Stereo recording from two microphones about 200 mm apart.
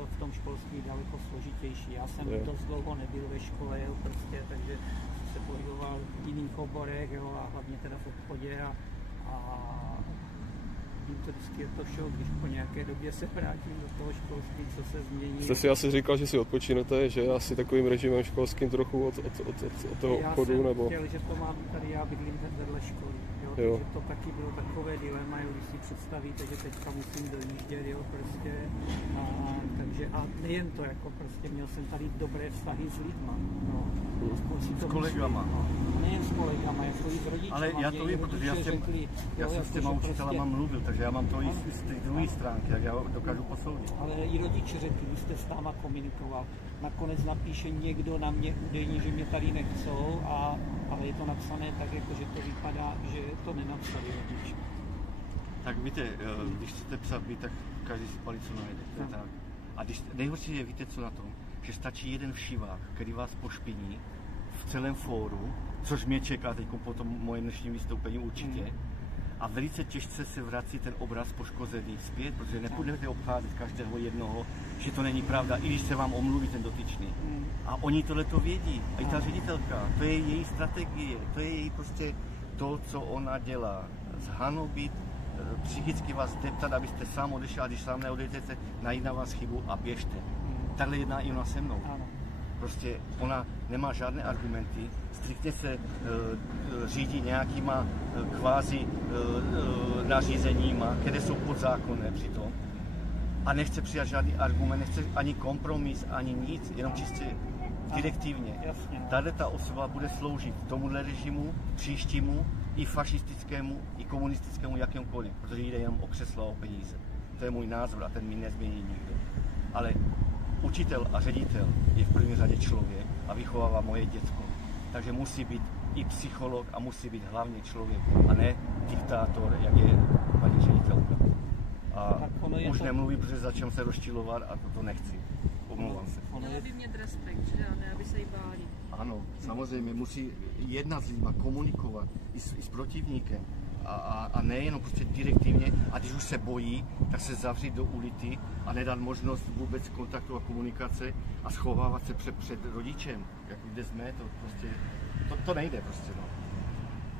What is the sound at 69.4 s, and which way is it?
Speech, 5° right (ahead or behind).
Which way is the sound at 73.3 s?
Centre (ahead or behind).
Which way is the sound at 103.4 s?
Centre (ahead or behind).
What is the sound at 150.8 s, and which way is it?
Speech, 10° right (ahead or behind).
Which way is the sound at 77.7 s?
5° right (ahead or behind).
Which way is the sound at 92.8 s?
5° right (ahead or behind).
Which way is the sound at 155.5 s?
5° right (ahead or behind).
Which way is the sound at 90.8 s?
Centre (ahead or behind).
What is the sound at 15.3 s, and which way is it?
Speech, 10° right (ahead or behind).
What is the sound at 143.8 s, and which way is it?
Speech, centre (ahead or behind).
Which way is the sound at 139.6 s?
20° left (ahead or behind).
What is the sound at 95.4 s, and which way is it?
Speech, 10° right (ahead or behind).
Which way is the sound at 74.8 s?
10° right (ahead or behind).